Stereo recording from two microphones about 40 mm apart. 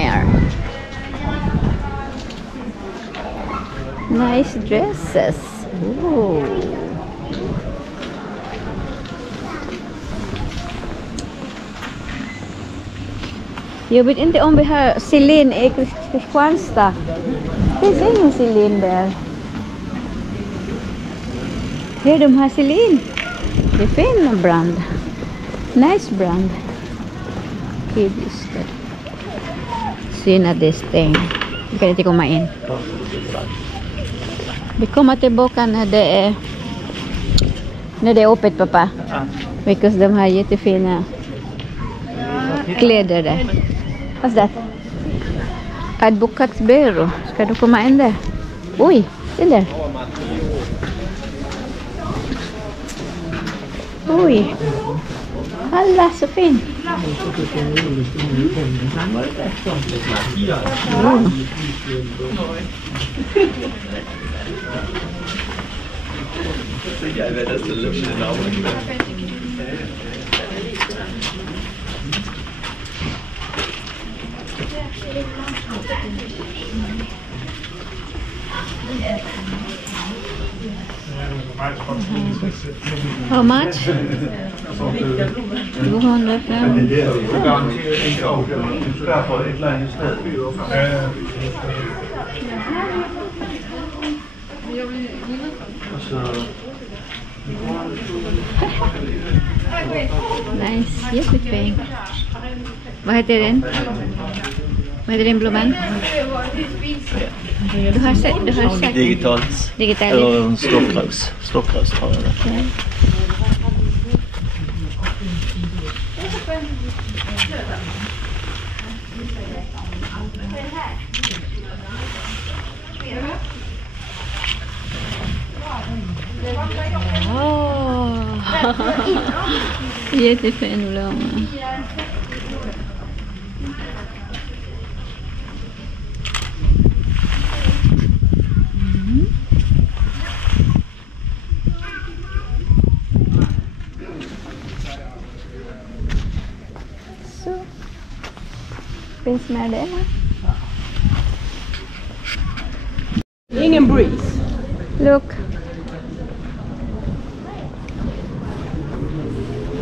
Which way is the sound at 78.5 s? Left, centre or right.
Left.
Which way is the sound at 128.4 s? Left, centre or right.
Left.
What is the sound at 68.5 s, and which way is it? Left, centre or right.
Music, left.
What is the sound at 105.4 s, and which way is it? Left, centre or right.
Speech, left.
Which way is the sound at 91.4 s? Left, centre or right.
Left.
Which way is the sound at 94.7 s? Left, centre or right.
Left.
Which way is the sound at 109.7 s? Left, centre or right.
Left.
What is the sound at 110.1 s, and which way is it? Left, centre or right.
Speech, left.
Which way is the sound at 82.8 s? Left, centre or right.
Left.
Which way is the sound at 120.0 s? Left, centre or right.
Left.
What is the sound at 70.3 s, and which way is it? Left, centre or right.
Bird, left.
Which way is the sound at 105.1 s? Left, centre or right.
Left.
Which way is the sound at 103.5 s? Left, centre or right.
Left.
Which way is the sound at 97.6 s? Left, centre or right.
Left.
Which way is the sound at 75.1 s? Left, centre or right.
Left.